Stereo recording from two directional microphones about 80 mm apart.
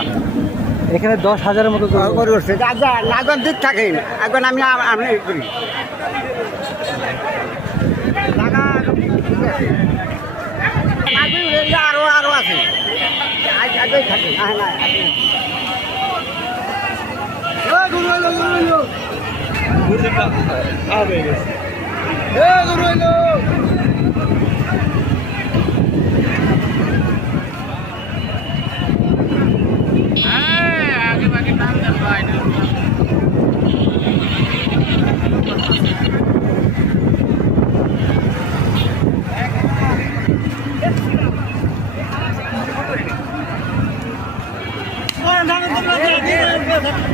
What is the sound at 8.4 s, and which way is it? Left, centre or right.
Wind noise, left.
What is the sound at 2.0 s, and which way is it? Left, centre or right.
Speech, left.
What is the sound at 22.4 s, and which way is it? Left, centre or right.
Speech, centre.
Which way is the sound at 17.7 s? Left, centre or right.
Right.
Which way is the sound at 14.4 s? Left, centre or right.
Left.